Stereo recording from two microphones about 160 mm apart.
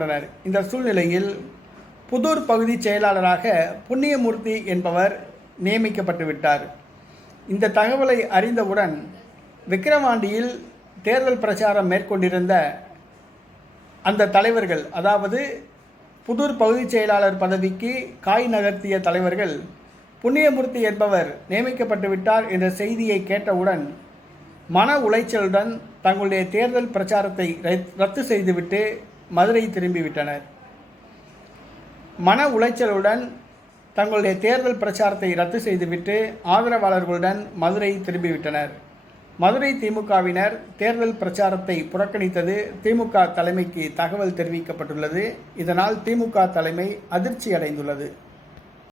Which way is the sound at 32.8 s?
Centre (ahead or behind).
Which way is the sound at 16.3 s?
15° right (ahead or behind).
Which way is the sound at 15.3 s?
20° right (ahead or behind).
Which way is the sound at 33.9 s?
10° right (ahead or behind).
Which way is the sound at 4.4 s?
15° right (ahead or behind).